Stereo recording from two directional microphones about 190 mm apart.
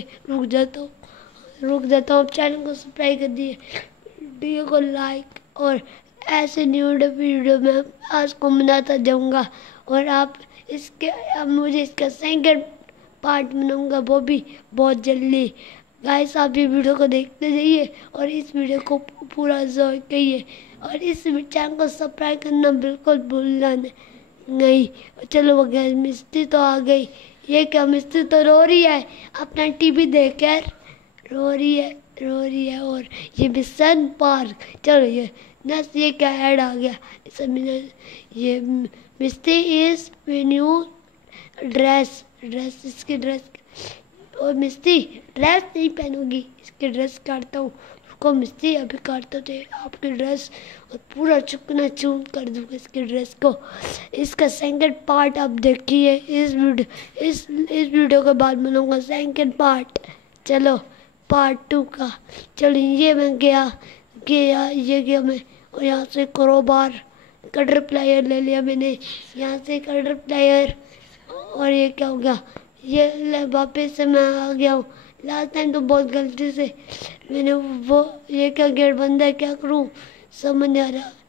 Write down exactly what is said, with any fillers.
रुक जाता हूँ रुक जाता हूँ चैनल को सब्सक्राइब कर दिए, वीडियो को लाइक, और ऐसे न्यू वीडियो में आज को बनाता जाऊँगा। और आप इसके अब मुझे इसका सेकंड पार्ट बनाऊँगा, वो भी बहुत जल्दी। गाइस आप ये वीडियो को देखते जाइए और इस वीडियो को पूरा एंजॉय करिए, और इस चैनल को सब्सक्राइब करना बिल्कुल भूलना नहीं। चलो वो गैस मिस्त्री तो आ गई, ये क्या मिस्त्री तो रो रही है, अपना टीवी देखकर रो रही है रो रही है और ये भी सन पार्क। चलो ये नस ये क्या ऐड आ गया, ये मिस्त्री इज न्यू ड्रेस ड्रेस इसकी ड्रेस, और मिस्त्री ड्रेस नहीं पहनूंगी, इसकी ड्रेस काटता हूँ। रुको मिस्त्री अभी काटता थे आपकी ड्रेस और पूरा चुकना चून कर दूँगा इसकी ड्रेस को। इसका सेकंड पार्ट आप देखिए इस वीडियो इस इस वीडियो के बाद बनाऊँगा सेकंड पार्ट। चलो पार्ट टू का। चलो ये मैं गया गया ये गया मैं, और यहाँ से क्रोबार कटर प्लायर ले लिया मैंने, यहाँ से कटर प्लायर, और ये क्या हो गया, ये वापस से मैं आ गया हूँ। लास्ट टाइम तो बहुत गलती से मैंने वो ये क्या गेट बंद है, क्या करूँ समझ नहीं आ रहा।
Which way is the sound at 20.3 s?
45° left (ahead or behind).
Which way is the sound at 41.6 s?
45° left (ahead or behind).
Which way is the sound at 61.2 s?
45° left (ahead or behind).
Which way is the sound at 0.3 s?
45° left (ahead or behind).